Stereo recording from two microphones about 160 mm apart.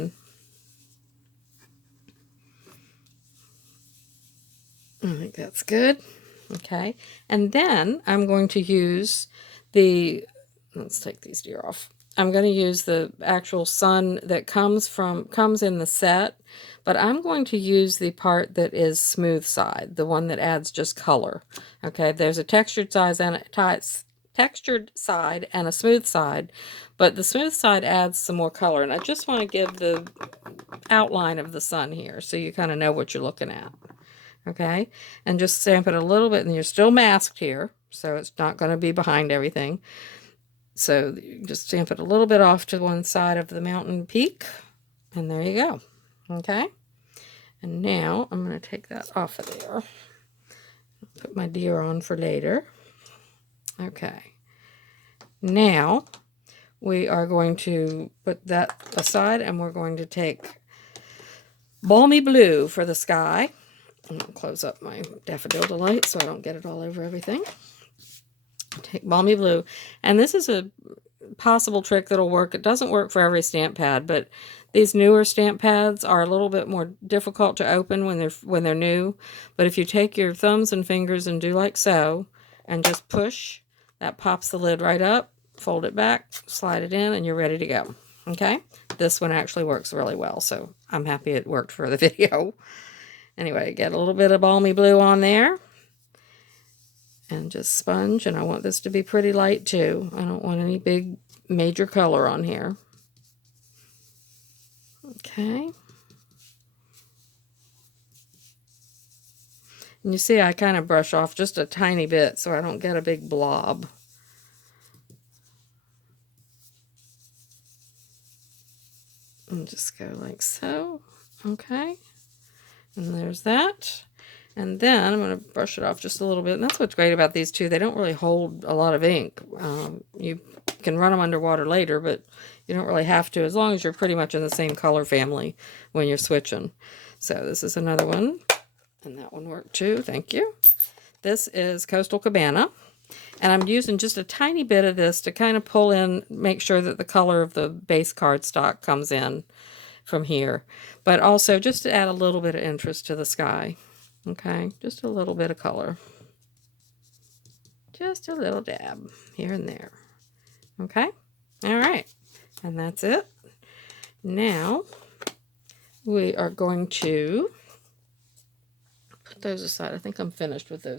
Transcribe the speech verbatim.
I think that's good. Okay, and then I'm going to use the, let's take these deer off. I'm going to use the actual sun that comes from comes in the set, but I'm going to use the part that is smooth side, the one that adds just color. Okay, there's a textured size and a textured side and a smooth side, but the smooth side adds some more color, and I just want to give the outline of the sun here so you kind of know what you're looking at. Okay, and just stamp it a little bit, and you're still masked here, so it's not going to be behind everything. So just stamp it a little bit off to one side of the mountain peak, and there you go. Okay, and now I'm going to take that off of there. Put my deer on for later. Okay, now we are going to put that aside, and we're going to take Balmy Blue for the sky. I'm going to close up my Daffodil Delight so I don't get it all over everything. Take Balmy Blue, and this is a possible trick that'll work. It doesn't work for every stamp pad, but these newer stamp pads are a little bit more difficult to open when they're when they're new. But if you take your thumbs and fingers and do like so, and just push, that pops the lid right up, fold it back, slide it in, and you're ready to go. Okay, this one actually works really well, so I'm happy it worked for the video. Anyway, get a little bit of Balmy Blue on there. And just sponge, and I want this to be pretty light too. I don't want any big major color on here. Okay. And you see I kind of brush off just a tiny bit so I don't get a big blob. And just go like so. Okay. And there's that. And then I'm going to brush it off just a little bit. And that's what's great about these two. They don't really hold a lot of ink. Um, you can run them underwater later, but you don't really have to, as long as you're pretty much in the same color family when you're switching. So this is another one. And that one worked too. Thank you. This is Coastal Cabana. And I'm using just a tiny bit of this to kind of pull in, make sure that the color of the base cardstock comes in from here. But also just to add a little bit of interest to the sky. Okay, just a little bit of color. Just a little dab here and there. Okay, all right, and that's it. Now, we are going to put those aside. I think I'm finished with those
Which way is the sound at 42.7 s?
60° left (ahead or behind).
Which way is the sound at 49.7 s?
40° right (ahead or behind).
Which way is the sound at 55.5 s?
45° left (ahead or behind).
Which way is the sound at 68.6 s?
50° left (ahead or behind).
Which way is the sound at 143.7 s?
55° left (ahead or behind).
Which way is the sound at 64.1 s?
50° left (ahead or behind).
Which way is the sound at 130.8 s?
55° left (ahead or behind).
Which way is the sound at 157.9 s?
60° left (ahead or behind).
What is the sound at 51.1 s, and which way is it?
Speech, 45° left (ahead or behind).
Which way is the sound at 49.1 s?
25° right (ahead or behind).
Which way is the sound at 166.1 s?
45° left (ahead or behind).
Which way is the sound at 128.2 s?
65° left (ahead or behind).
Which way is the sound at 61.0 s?
45° left (ahead or behind).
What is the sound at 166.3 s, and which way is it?
Speech, 30° left (ahead or behind).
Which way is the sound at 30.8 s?
40° left (ahead or behind).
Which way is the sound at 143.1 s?
50° left (ahead or behind).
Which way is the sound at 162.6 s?
55° left (ahead or behind).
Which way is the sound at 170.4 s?
35° right (ahead or behind).